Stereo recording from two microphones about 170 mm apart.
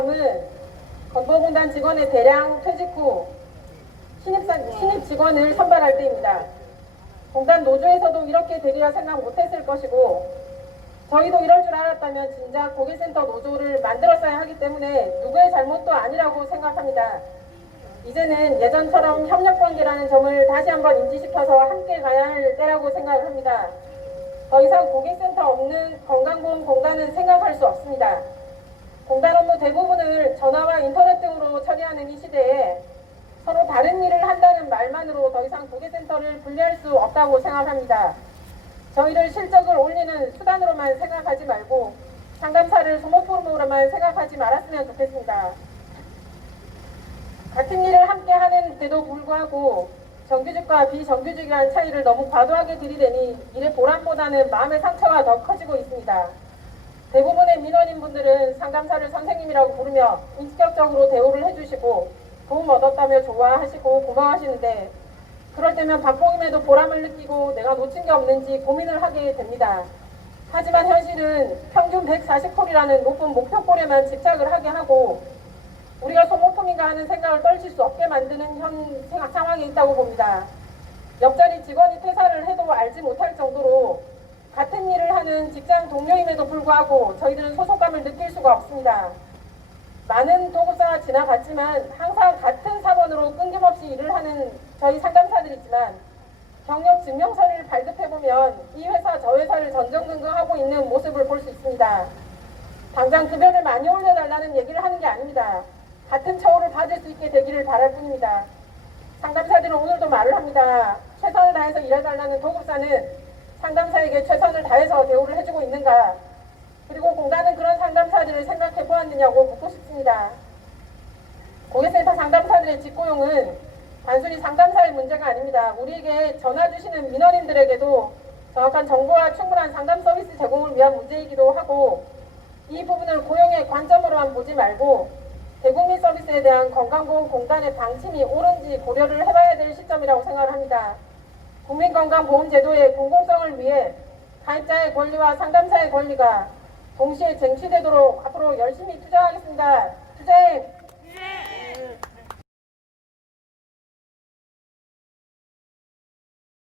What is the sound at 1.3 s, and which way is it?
A woman's voice, 35° right (ahead or behind).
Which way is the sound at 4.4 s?
30° right (ahead or behind).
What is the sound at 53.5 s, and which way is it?
A woman's voice, 30° right (ahead or behind).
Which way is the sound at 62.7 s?
35° right (ahead or behind).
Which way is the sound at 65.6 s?
30° right (ahead or behind).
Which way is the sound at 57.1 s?
30° right (ahead or behind).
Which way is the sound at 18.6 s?
35° right (ahead or behind).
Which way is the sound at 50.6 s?
30° right (ahead or behind).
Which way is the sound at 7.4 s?
30° right (ahead or behind).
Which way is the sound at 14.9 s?
30° right (ahead or behind).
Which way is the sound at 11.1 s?
30° right (ahead or behind).